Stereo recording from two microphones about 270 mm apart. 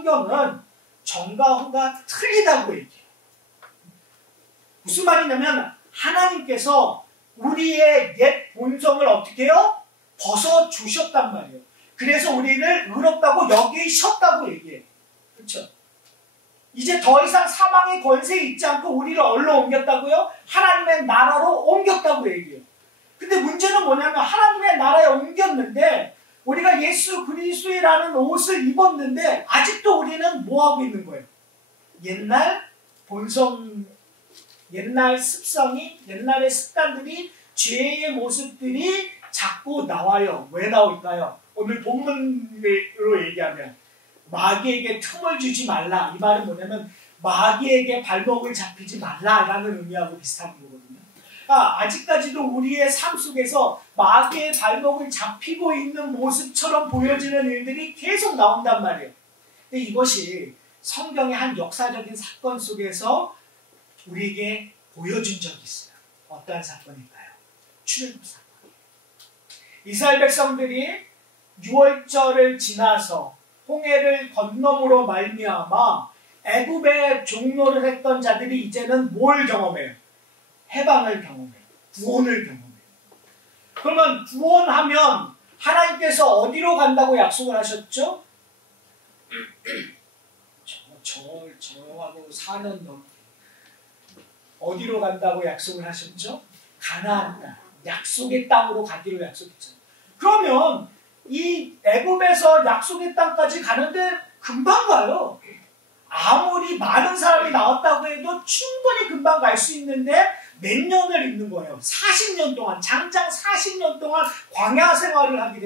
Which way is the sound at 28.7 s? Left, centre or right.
Right.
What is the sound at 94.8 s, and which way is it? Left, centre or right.
A woman's voice, centre.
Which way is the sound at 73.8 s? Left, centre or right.
Centre.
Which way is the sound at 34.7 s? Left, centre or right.
Centre.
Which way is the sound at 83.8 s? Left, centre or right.
Centre.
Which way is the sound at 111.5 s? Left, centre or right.
Centre.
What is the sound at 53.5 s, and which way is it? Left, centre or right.
Speech, right.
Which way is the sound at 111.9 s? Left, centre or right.
Centre.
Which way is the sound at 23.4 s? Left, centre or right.
Centre.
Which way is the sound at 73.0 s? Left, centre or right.
Centre.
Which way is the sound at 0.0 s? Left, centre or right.
Centre.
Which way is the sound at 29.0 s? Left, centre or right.
Centre.